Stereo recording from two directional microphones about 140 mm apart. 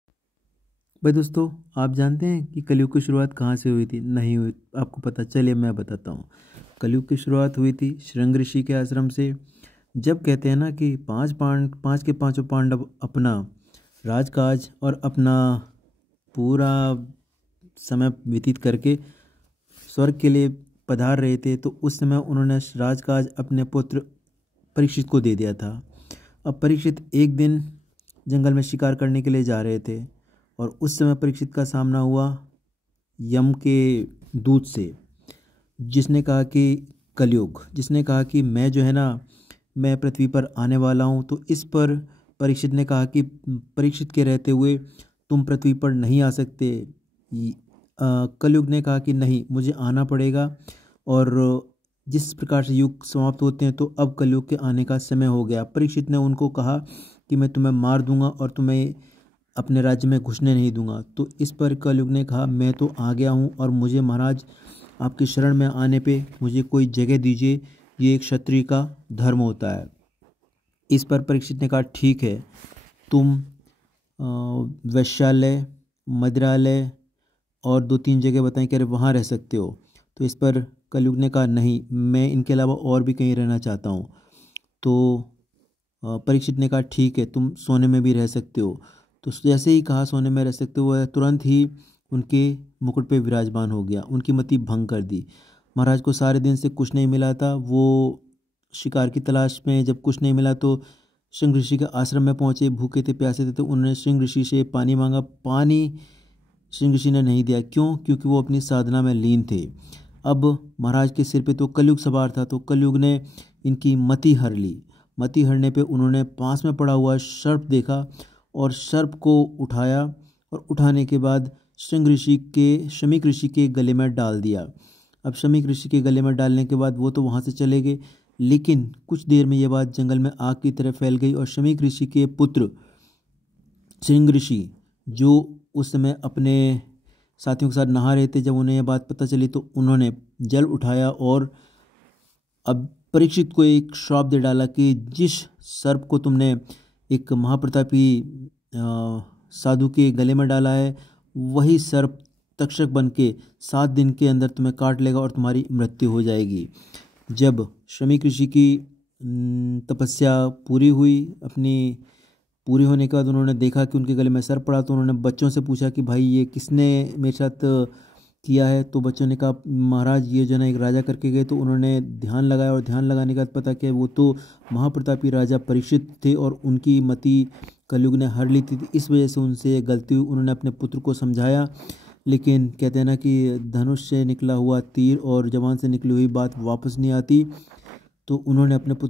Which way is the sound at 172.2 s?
25° left (ahead or behind).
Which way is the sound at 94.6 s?
25° left (ahead or behind).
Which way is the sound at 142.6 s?
25° left (ahead or behind).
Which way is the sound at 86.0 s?
25° left (ahead or behind).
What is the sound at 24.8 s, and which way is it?
Speech, 15° left (ahead or behind).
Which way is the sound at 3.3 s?
15° left (ahead or behind).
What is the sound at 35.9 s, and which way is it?
Speech, 20° left (ahead or behind).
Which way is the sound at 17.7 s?
20° left (ahead or behind).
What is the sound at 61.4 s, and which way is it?
Speech, 20° left (ahead or behind).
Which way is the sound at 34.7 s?
20° left (ahead or behind).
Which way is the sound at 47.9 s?
25° left (ahead or behind).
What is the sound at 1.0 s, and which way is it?
Speech, 15° left (ahead or behind).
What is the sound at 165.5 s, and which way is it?
Speech, 25° left (ahead or behind).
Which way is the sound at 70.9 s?
20° left (ahead or behind).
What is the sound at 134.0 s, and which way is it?
Speech, 25° left (ahead or behind).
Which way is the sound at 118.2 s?
25° left (ahead or behind).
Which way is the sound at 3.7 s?
10° right (ahead or behind).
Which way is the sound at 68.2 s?
15° left (ahead or behind).